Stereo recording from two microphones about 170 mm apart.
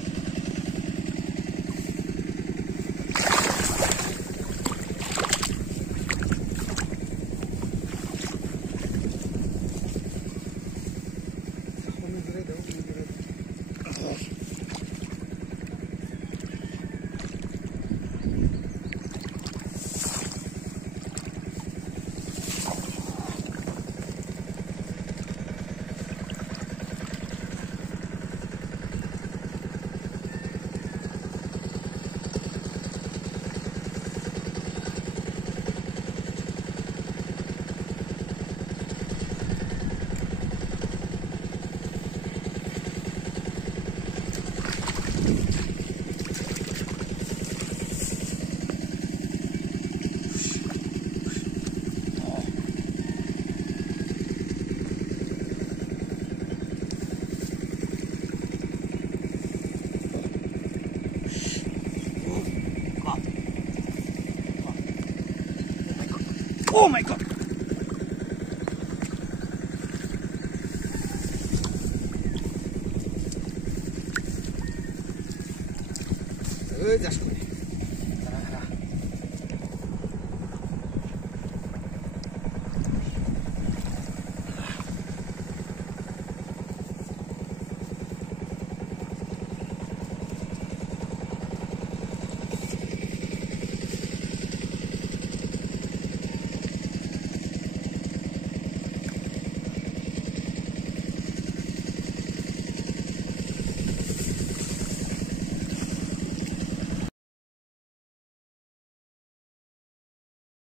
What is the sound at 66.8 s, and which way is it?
Speech, 30° left (ahead or behind).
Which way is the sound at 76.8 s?
80° left.